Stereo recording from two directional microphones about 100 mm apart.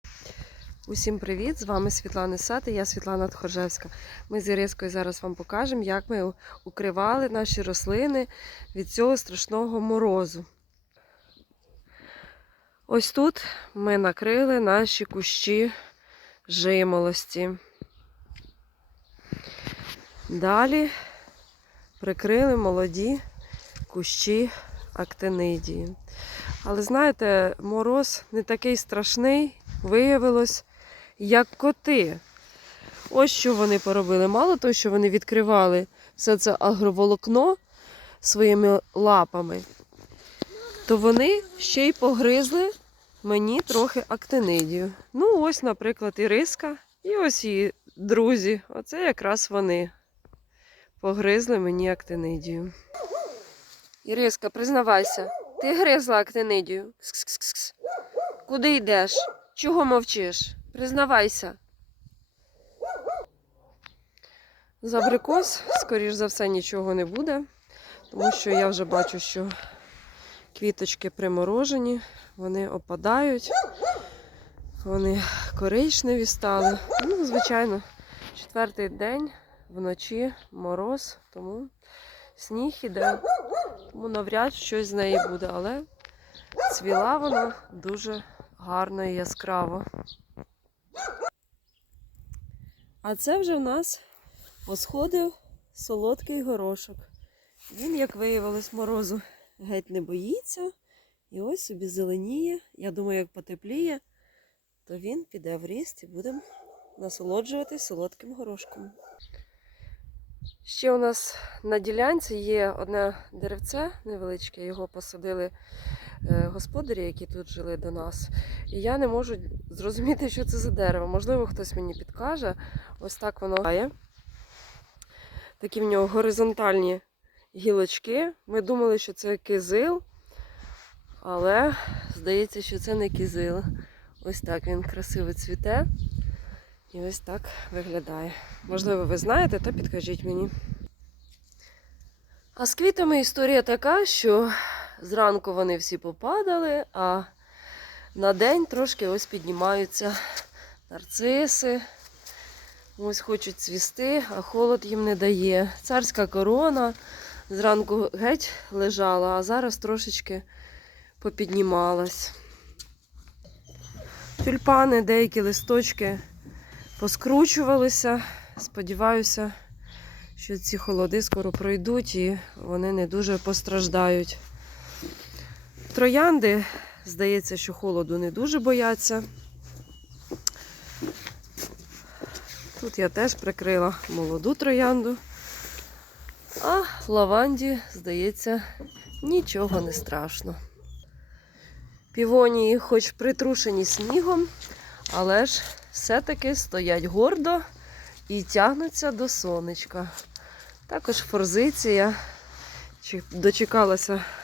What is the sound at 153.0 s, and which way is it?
Speech, 35° right (ahead or behind).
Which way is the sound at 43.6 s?
30° right (ahead or behind).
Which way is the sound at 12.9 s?
50° right (ahead or behind).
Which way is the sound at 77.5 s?
35° right (ahead or behind).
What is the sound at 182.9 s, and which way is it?
Speech, 30° right (ahead or behind).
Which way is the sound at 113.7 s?
40° right (ahead or behind).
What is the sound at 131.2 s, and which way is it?
Speech, 40° right (ahead or behind).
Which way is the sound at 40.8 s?
55° right (ahead or behind).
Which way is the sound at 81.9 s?
35° right (ahead or behind).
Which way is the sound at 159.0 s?
40° right (ahead or behind).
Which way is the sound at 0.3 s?
40° right (ahead or behind).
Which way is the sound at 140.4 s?
80° right.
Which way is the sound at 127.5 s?
45° right (ahead or behind).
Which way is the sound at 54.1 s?
40° right (ahead or behind).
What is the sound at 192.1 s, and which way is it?
Speech, 35° right (ahead or behind).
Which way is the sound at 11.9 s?
50° right (ahead or behind).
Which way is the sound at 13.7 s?
65° right (ahead or behind).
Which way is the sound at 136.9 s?
60° right (ahead or behind).